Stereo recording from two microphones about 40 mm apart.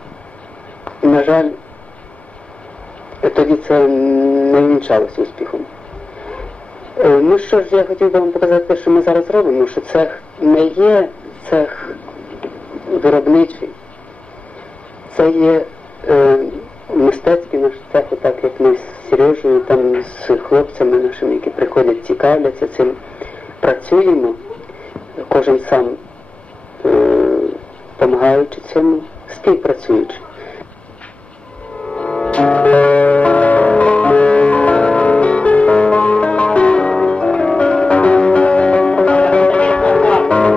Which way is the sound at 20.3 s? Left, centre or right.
Left.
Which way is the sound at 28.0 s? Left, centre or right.
Left.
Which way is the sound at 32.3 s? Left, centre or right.
Left.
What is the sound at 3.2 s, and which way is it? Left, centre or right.
Speech, left.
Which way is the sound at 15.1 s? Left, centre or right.
Left.